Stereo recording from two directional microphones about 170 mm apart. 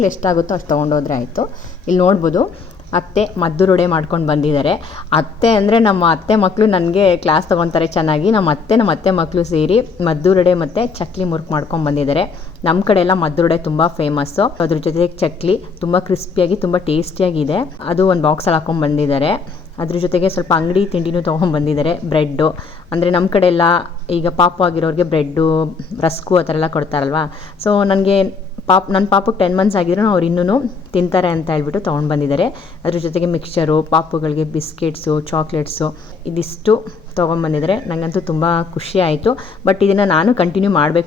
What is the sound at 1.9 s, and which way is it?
Speech, 45° left (ahead or behind).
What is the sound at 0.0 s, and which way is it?
Speech, 45° left (ahead or behind).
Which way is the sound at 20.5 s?
30° left (ahead or behind).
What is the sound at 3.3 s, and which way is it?
A woman's voice, 30° left (ahead or behind).